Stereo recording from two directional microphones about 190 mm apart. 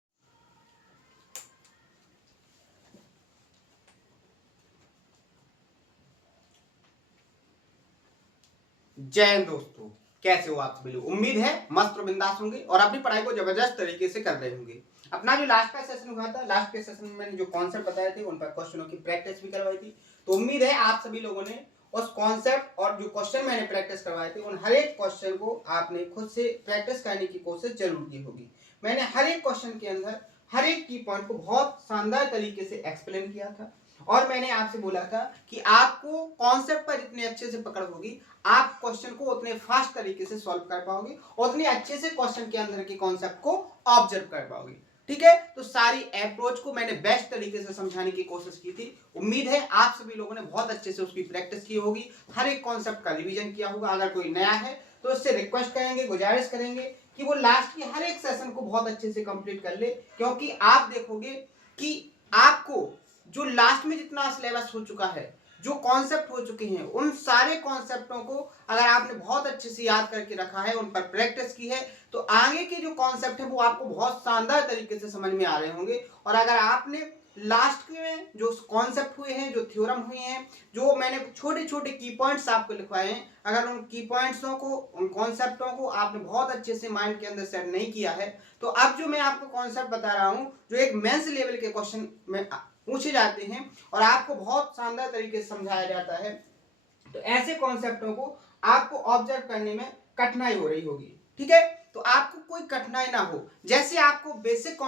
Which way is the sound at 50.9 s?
5° left (ahead or behind).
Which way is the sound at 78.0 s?
10° left (ahead or behind).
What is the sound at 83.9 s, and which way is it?
Speech, 10° left (ahead or behind).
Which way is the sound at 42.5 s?
20° left (ahead or behind).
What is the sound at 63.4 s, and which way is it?
A woman's voice, 5° left (ahead or behind).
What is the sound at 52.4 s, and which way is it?
Speech, 10° left (ahead or behind).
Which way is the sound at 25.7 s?
15° left (ahead or behind).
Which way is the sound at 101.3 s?
10° left (ahead or behind).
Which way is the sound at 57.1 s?
10° left (ahead or behind).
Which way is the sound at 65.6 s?
10° left (ahead or behind).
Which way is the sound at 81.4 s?
10° left (ahead or behind).